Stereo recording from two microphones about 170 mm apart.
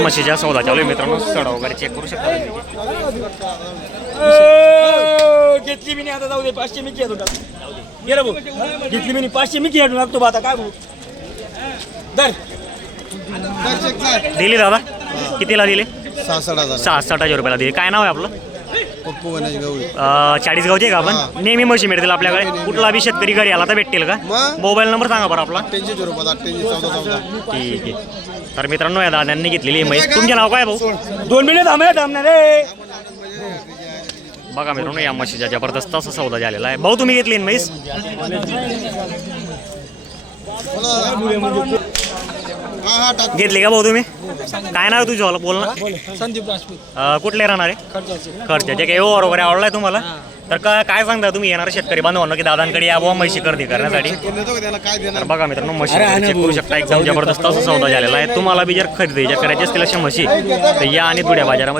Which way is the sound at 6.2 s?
10° left (ahead or behind).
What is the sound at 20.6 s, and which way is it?
Speech, 15° left (ahead or behind).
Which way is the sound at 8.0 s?
10° right (ahead or behind).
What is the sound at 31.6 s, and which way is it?
A man's voice, 10° right (ahead or behind).